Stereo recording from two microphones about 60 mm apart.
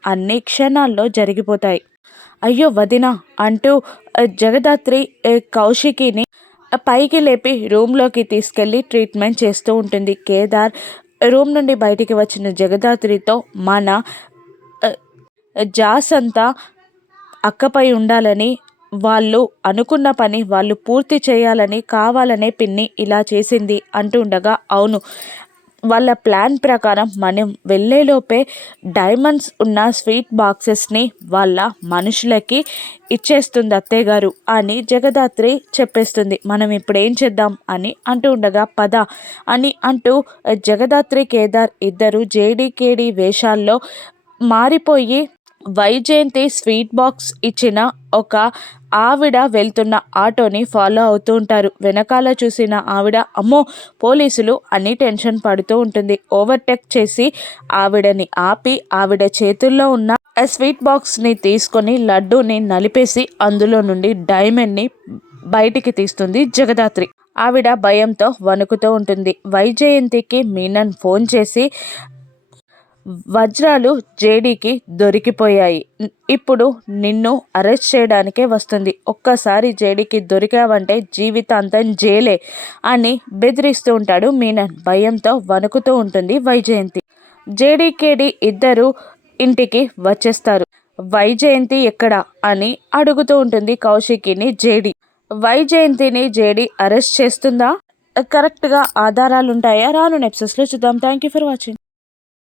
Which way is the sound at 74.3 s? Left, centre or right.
Left.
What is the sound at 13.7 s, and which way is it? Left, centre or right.
A woman's voice, left.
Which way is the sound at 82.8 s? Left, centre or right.
Left.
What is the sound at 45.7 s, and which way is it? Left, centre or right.
A woman's voice, centre.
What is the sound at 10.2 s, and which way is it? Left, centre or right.
Speech, left.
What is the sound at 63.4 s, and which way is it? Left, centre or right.
A woman's voice, left.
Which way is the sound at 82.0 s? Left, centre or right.
Left.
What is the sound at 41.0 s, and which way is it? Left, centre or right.
A woman's voice, left.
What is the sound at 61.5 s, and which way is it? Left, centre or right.
A woman's voice, left.